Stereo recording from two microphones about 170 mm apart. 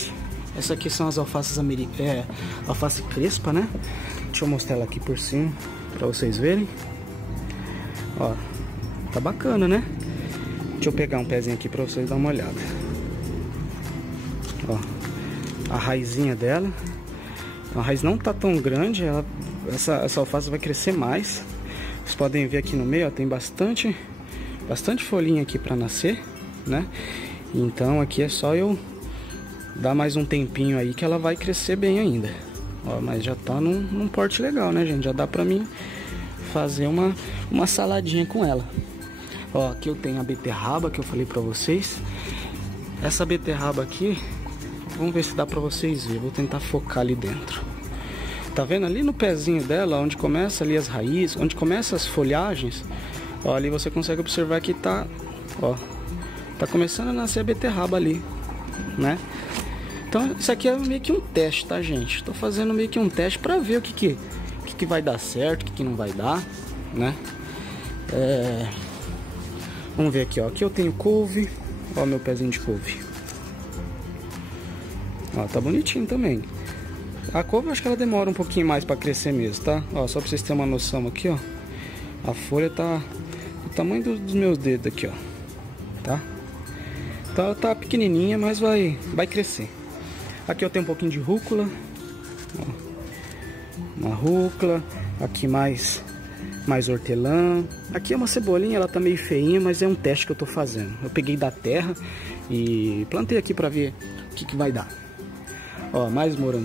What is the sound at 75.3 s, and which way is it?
Speech, centre (ahead or behind).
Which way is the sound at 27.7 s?
Centre (ahead or behind).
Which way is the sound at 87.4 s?
5° right (ahead or behind).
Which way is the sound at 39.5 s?
5° right (ahead or behind).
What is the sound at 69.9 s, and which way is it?
Speech, 10° right (ahead or behind).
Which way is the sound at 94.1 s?
5° right (ahead or behind).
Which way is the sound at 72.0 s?
5° right (ahead or behind).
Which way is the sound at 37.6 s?
25° right (ahead or behind).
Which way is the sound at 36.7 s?
Centre (ahead or behind).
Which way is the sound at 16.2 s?
10° right (ahead or behind).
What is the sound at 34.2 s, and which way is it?
Speech, 15° right (ahead or behind).